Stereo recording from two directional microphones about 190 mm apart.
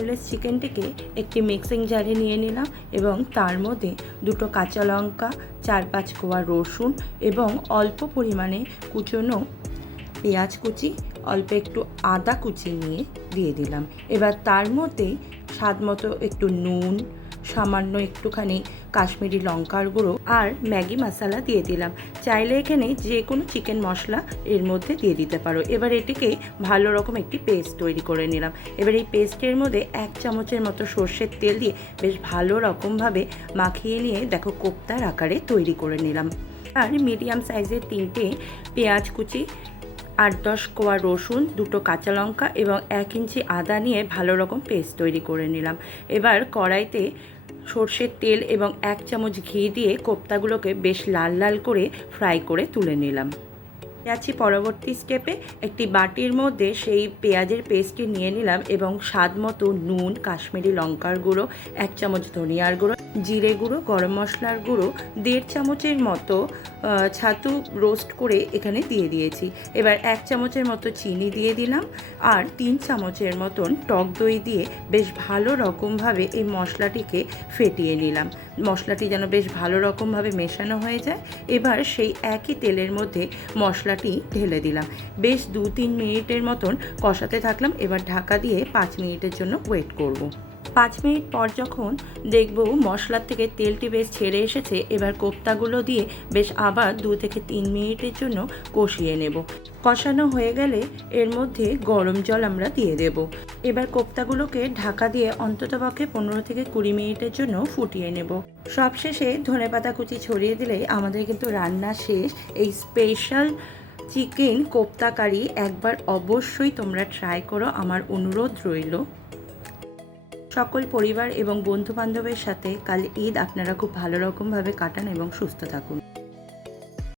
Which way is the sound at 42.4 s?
10° left (ahead or behind).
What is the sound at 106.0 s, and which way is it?
A woman's voice, 5° left (ahead or behind).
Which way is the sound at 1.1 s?
5° left (ahead or behind).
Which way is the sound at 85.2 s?
15° left (ahead or behind).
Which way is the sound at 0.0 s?
10° left (ahead or behind).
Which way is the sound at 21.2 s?
10° left (ahead or behind).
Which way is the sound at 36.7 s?
Centre (ahead or behind).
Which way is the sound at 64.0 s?
15° left (ahead or behind).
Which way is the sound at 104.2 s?
10° left (ahead or behind).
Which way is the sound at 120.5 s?
15° left (ahead or behind).